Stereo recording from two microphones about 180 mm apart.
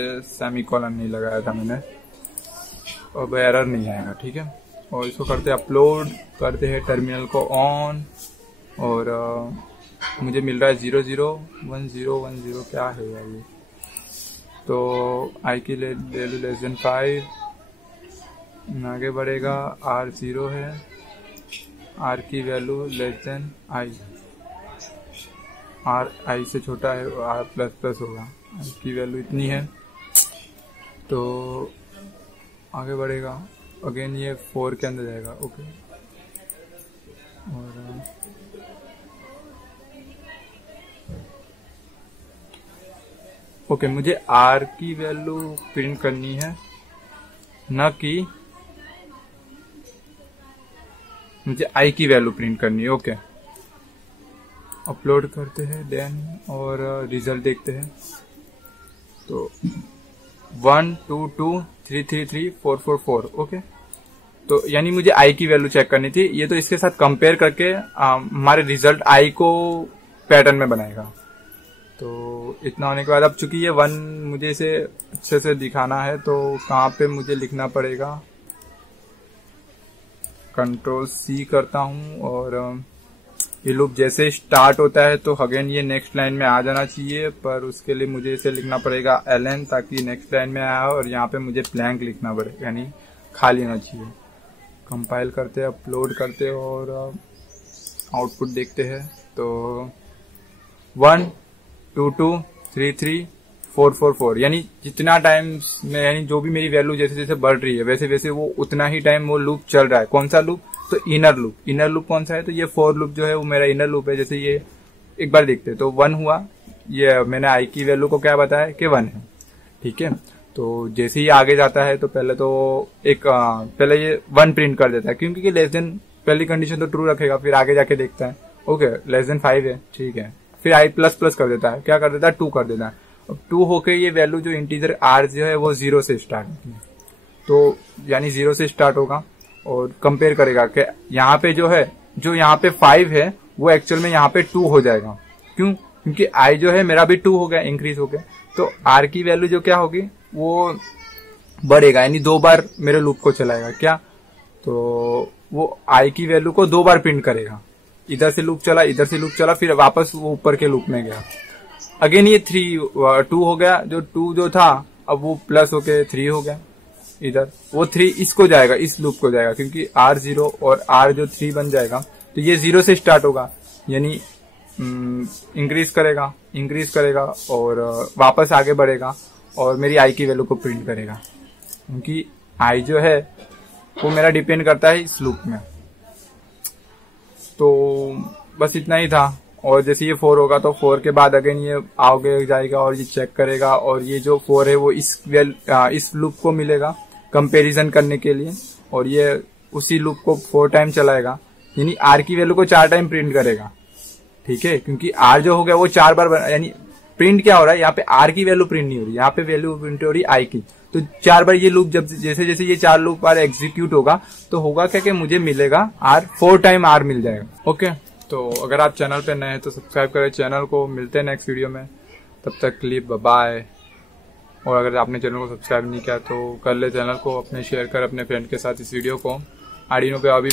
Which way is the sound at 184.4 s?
5° left (ahead or behind).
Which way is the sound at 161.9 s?
10° left (ahead or behind).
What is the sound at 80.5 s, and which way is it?
Speech, 10° left (ahead or behind).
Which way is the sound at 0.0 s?
10° left (ahead or behind).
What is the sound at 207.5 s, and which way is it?
A man's voice, 10° left (ahead or behind).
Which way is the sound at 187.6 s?
5° left (ahead or behind).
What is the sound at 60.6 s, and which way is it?
A man's voice, 10° left (ahead or behind).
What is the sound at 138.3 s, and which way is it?
Speech, 10° left (ahead or behind).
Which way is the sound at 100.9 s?
10° left (ahead or behind).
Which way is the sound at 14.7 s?
10° left (ahead or behind).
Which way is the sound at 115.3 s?
10° left (ahead or behind).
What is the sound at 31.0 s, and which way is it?
Speech, 10° left (ahead or behind).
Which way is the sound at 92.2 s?
10° left (ahead or behind).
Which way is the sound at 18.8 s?
10° left (ahead or behind).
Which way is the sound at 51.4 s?
10° left (ahead or behind).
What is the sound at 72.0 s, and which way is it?
Speech, 10° left (ahead or behind).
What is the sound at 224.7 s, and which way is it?
A man's voice, 5° left (ahead or behind).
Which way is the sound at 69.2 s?
10° left (ahead or behind).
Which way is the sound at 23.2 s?
10° left (ahead or behind).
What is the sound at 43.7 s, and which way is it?
Speech, 10° left (ahead or behind).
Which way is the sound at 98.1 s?
15° left (ahead or behind).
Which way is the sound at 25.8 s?
10° left (ahead or behind).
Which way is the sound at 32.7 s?
10° left (ahead or behind).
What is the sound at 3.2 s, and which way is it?
Speech, 10° left (ahead or behind).